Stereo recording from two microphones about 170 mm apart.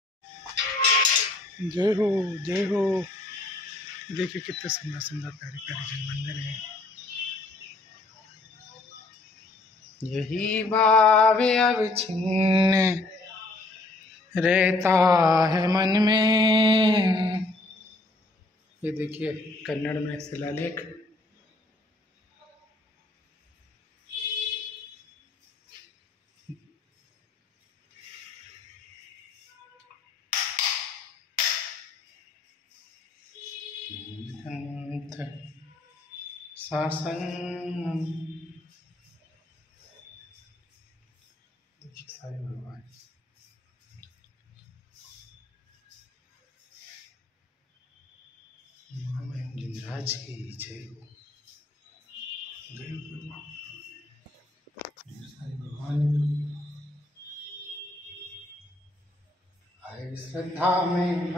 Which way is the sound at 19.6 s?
5° left (ahead or behind).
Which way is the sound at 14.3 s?
5° right (ahead or behind).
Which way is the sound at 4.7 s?
30° right (ahead or behind).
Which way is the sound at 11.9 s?
35° right (ahead or behind).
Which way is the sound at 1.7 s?
25° right (ahead or behind).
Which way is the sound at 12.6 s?
20° right (ahead or behind).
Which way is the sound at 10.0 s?
5° left (ahead or behind).